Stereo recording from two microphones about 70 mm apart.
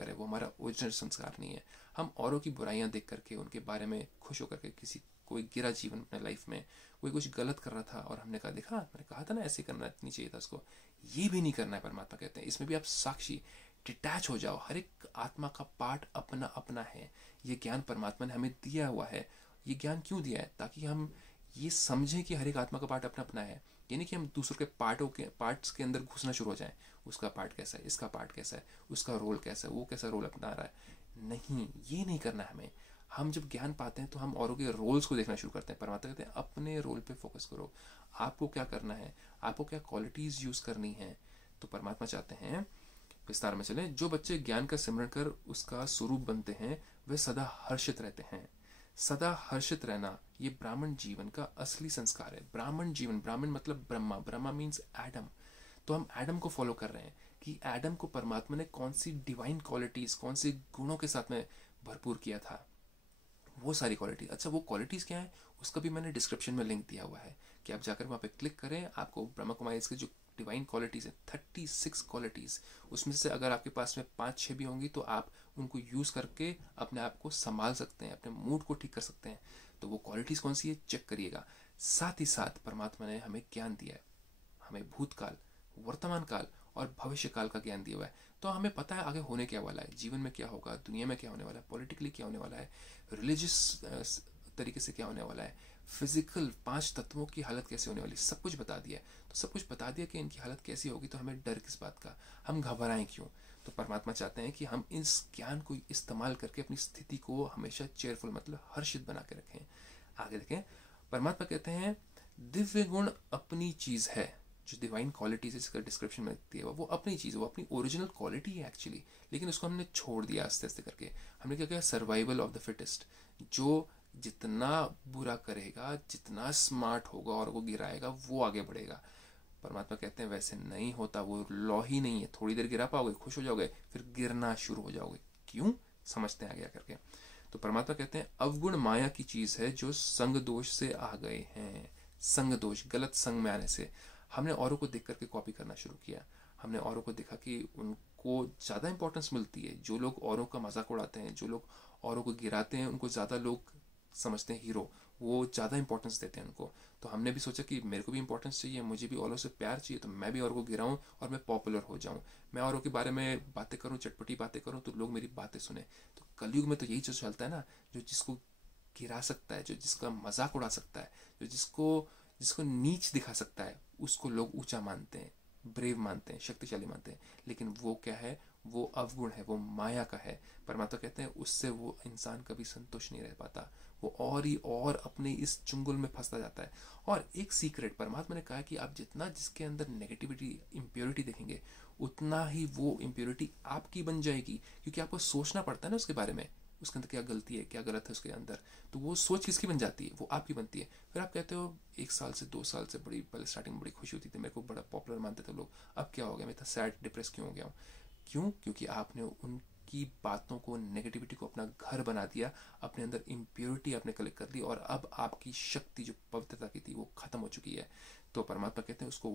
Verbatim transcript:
करें, वो हमारा ओरिजिनल संस्कार नहीं है। हम औरों की बुराइयां देख करके उनके बारे में खुश होकर के, किसी कोई गिरा जीवन अपने लाइफ में, कोई कुछ गलत कर रहा था और हमने कहा देखा मैंने कहा था ना ऐसे करना नहीं चाहिए था उसको, ये भी नहीं करना है। परमात्मा कहते हैं इसमें भी आप साक्षी, डिटैच हो जाओ। हर एक आत्मा का पार्ट अपना अपना है। ये ज्ञान परमात्मा ने हमें दिया हुआ है। ये ज्ञान क्यों दिया है? ताकि हम ये समझें कि हर एक आत्मा का पार्ट अपना अपना है। यानी कि हम दूसरों के पार्टों के पार्ट्स के अंदर घुसना शुरू हो जाएं, उसका पार्ट कैसा है, इसका पार्ट कैसा है, उसका रोल कैसा है, वो कैसा रोल अपना रहा है। नहीं, ये नहीं करना हमें। हम जब ज्ञान पाते हैं तो हम औरों के रोल्स को देखना शुरू करते हैं। परमात्मा कहते हैं अपने रोल पे फोकस करो, आपको क्या करना है, आपको क्या क्वालिटीज यूज करनी है। तो परमात्मा चाहते हैं, विस्तार में चले, जो बच्चे ज्ञान का सिमरण कर उसका स्वरूप बनते हैं वे सदा हर्षित रहते हैं। सदा हर्षित रहना ये ब्राह्मण जीवन का असली संस्कार है। ब्राह्मण जीवन, ब्राह्मण मतलब ब्रह्मा, ब्रह्मा मीन्स एडम। तो हम एडम को फॉलो कर रहे हैं कि एडम को परमात्मा ने कौन सी डिवाइन क्वालिटीज, कौन सी गुणों के साथ में भरपूर किया था, वो सारी क्वालिटीज। अच्छा, वो क्वालिटीज क्या है उसका भी मैंने डिस्क्रिप्शन में लिंक दिया हुआ है कि आप जाकर वहाँ पे क्लिक करें, आपको ब्रह्मा कुमारीज के जो डिवाइन क्वालिटीज है थर्टी सिक्स क्वालिटीज, उसमें से अगर आपके पास में पाँच छः भी होंगी तो आप उनको यूज करके अपने आप को संभाल सकते हैं, अपने मूड को ठीक कर सकते हैं। तो वो क्वालिटीज कौन सी है चेक करिएगा। साथ ही साथ परमात्मा ने हमें ज्ञान दिया है, हमें भूतकाल, वर्तमान काल और भविष्य काल का ज्ञान दिया हुआ है। तो हमें पता है आगे होने क्या वाला है, जीवन में क्या होगा, दुनिया में क्या होने वाला है, पॉलिटिकली क्या होने वाला है, रिलीजियस तरीके से क्या होने वाला है, फिजिकल पांच तत्वों की हालत कैसे होने वाली, सब कुछ बता दिया। तो सब कुछ बता दिया कि इनकी हालत कैसी होगी, तो हमें डर किस बात का, हम घबराएं क्यों। तो परमात्मा चाहते हैं कि हम इस ज्ञान को इस्तेमाल करके अपनी स्थिति को हमेशा चेयरफुल मतलब हर्षित बना के रखें। आगे देखें, परमात्मा कहते हैं दिव्य गुण अपनी चीज है। जो डिवाइन क्वालिटीज इसका डिस्क्रिप्शन में दिया हुआ वो अपनी चीज है, वो अपनी ओरिजिनल क्वालिटी है एक्चुअली, लेकिन उसको हमने छोड़ दिया आस्ते आस्ते करके। हमने क्या किया, सर्वाइवल ऑफ द फिटेस्ट। जो जितना बुरा करेगा, जितना स्मार्ट होगा और वो गिराएगा, वो आगे बढ़ेगा। परमात्मा कहते हैं वैसे नहीं होता, वो लॉ ही नहीं है। थोड़ी देर गिरा पाओगे, खुश हो जाओगे, फिर गिरना शुरू हो जाओगे। क्यों, समझते हैं आगे करके। तो परमात्मा कहते हैं अवगुण माया की चीज है जो संग दोष से आ गए हैं। संग दोष, गलत संग में आने से हमने औरों को देख करके कॉपी करना शुरू किया। हमने औरों को देखा कि उनको ज्यादा इंपॉर्टेंस मिलती है। जो लोग औरों का मजाक उड़ाते हैं, जो लोग औरों को गिराते हैं, उनको ज्यादा लोग समझते हैं हीरो, वो ज़्यादा इंपॉर्टेंस देते हैं उनको। तो हमने भी सोचा कि मेरे को भी इंपॉर्टेंस चाहिए, मुझे भी औरों से प्यार चाहिए, तो मैं भी औरों को गिराऊं और मैं पॉपुलर हो जाऊं, मैं औरों के बारे में बातें करूं, चटपटी बातें करूं, तो लोग मेरी बातें सुने। तो कलयुग में तो यही जो चलता है ना, जो जिसको गिरा सकता है, जो जिसका मजाक उड़ा सकता है, जो जिसको जिसको नीच दिखा सकता है, उसको लोग ऊंचा मानते हैं, ब्रेव मानते हैं, शक्तिशाली मानते हैं। लेकिन वो क्या है, वो अवगुण है, वो माया का है। परमात्मा कहते हैं उससे वो इंसान कभी संतुष्ट नहीं रह पाता, वो और ही और अपने इस चुंगल में फंसता जाता है। और एक सीक्रेट परमात्मा ने कहा है कि आप जितना जिसके अंदर नेगेटिविटी, इम्प्योरिटी देखेंगे, उतना ही वो इम्प्योरिटी आपकी बन जाएगी। क्योंकि आपको सोचना पड़ता है ना उसके बारे में, उसके अंदर क्या गलती है, क्या गलत है उसके अंदर, तो वो सोच किसकी बन जाती है, वो आपकी बनती है। फिर आप कहते हो एक साल से दो साल से बड़ी, पहले स्टार्टिंग में बड़ी खुशी होती थी, मेरे को बड़ा पॉपुलर मानते थे लोग, अब क्या हो गया, मैं इतना सैड डिप्रेस क्यों हो गया हूँ। क्यों? क्योंकि आपने उनकी बातों को, नेगेटिविटी को अपना घर बना दिया, अपने अंदर इम्प्योरिटी आपने कलेक्ट कर ली, और अब आपकी शक्ति जो पवित्रता की थी वो खत्म हो चुकी है। तो परमात्मा कहते हैं उसको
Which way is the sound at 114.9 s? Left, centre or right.
Centre.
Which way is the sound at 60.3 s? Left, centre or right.
Centre.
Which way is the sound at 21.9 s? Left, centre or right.
Centre.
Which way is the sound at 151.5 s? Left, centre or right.
Centre.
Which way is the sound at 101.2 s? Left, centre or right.
Centre.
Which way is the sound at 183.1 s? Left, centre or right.
Centre.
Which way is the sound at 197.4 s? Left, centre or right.
Centre.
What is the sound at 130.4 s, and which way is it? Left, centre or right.
Speech, centre.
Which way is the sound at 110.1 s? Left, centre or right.
Centre.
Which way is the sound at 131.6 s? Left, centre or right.
Centre.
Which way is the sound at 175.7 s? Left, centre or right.
Centre.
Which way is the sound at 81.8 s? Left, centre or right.
Centre.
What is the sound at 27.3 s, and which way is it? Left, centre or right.
Speech, left.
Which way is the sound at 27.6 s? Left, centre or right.
Centre.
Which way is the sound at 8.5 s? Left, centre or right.
Centre.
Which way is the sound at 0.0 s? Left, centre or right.
Centre.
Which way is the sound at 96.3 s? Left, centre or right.
Centre.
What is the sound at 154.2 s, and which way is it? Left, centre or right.
Speech, centre.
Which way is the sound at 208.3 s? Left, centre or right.
Centre.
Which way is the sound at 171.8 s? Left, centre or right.
Centre.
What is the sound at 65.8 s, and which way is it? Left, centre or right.
Speech, centre.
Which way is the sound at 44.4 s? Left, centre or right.
Centre.